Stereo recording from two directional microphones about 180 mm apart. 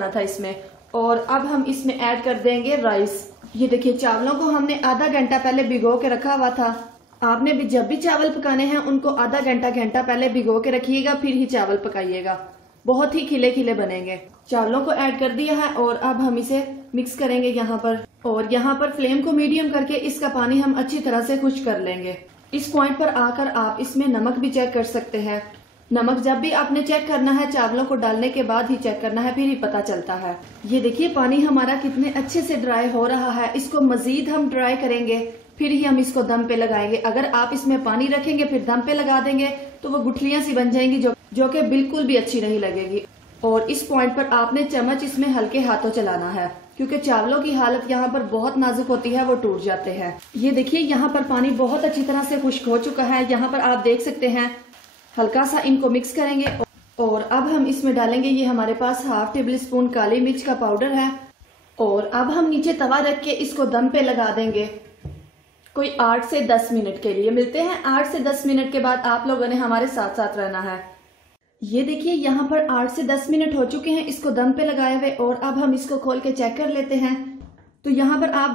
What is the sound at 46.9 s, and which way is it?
A woman's voice, 50° left (ahead or behind).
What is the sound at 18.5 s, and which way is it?
A woman's voice, 45° left (ahead or behind).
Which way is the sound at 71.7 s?
50° left (ahead or behind).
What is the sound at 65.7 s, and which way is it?
A woman's voice, 30° left (ahead or behind).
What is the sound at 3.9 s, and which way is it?
A woman's voice, 50° left (ahead or behind).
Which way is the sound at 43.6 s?
50° left (ahead or behind).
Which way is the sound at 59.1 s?
50° left (ahead or behind).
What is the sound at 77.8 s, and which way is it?
A woman's voice, 55° left (ahead or behind).